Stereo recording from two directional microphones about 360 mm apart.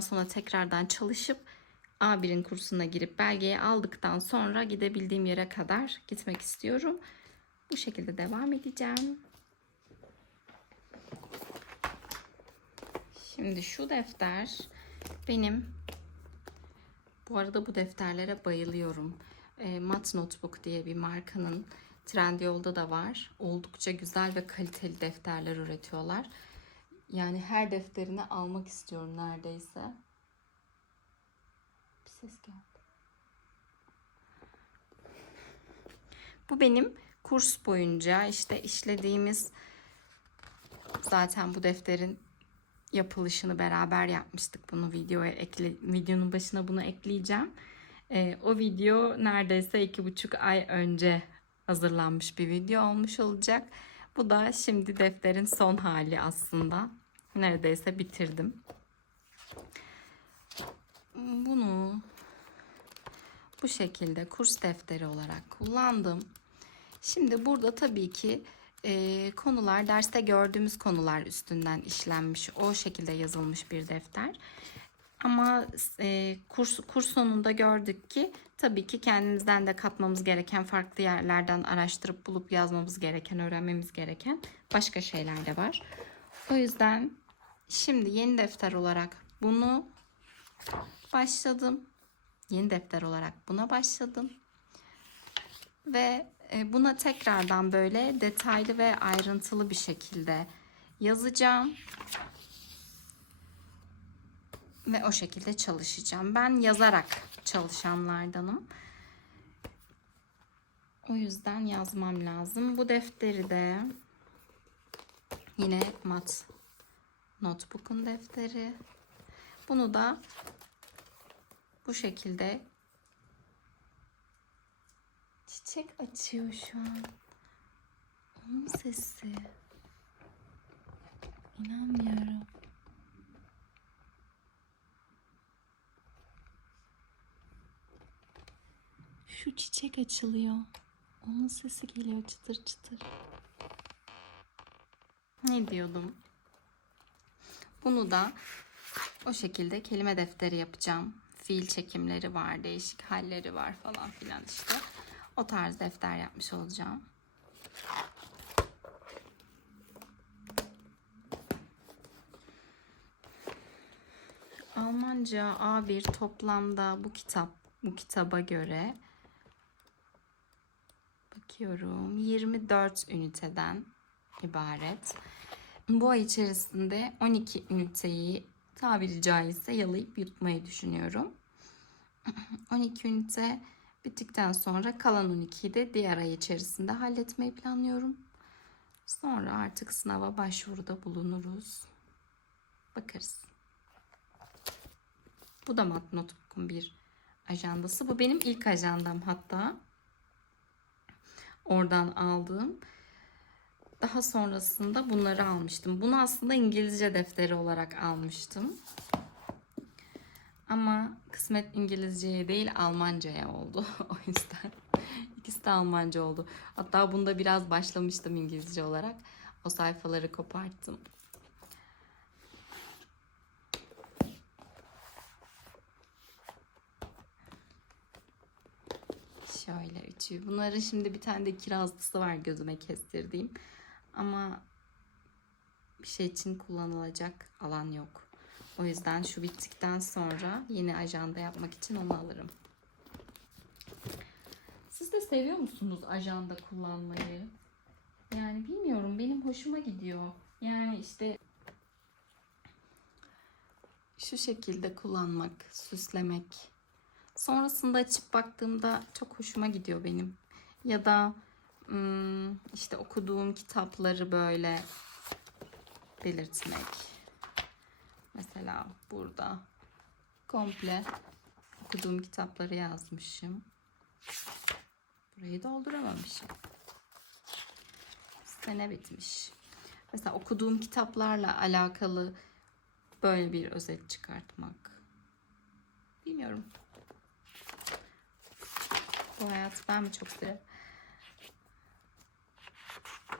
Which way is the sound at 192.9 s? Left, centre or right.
Left.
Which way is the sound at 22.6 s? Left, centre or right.
Left.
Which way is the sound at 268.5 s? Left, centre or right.
Left.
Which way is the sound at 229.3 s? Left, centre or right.
Centre.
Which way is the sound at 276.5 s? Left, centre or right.
Centre.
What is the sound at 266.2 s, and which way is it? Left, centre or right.
Speech, left.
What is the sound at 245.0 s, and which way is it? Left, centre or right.
Speech, left.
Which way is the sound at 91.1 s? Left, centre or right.
Left.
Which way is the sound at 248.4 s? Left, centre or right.
Left.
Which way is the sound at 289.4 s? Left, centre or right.
Left.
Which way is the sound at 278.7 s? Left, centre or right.
Left.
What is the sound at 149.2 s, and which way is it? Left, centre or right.
A woman's voice, left.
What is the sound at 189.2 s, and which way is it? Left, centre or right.
Speech, left.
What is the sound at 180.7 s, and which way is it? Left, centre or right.
Speech, left.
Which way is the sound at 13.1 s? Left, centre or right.
Left.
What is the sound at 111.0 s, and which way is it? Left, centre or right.
Speech, left.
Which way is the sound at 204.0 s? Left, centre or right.
Left.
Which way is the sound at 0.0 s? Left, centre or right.
Left.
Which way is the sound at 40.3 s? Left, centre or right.
Centre.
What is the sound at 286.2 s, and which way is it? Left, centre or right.
Speech, left.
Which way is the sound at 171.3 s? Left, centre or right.
Left.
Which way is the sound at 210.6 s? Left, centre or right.
Left.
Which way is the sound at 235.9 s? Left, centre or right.
Left.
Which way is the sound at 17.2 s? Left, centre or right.
Left.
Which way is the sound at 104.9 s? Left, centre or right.
Left.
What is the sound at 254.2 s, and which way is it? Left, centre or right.
Speech, left.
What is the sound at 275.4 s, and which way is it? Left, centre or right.
Speech, left.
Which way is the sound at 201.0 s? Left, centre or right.
Left.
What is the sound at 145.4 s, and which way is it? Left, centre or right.
A woman's voice, left.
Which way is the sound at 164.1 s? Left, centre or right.
Left.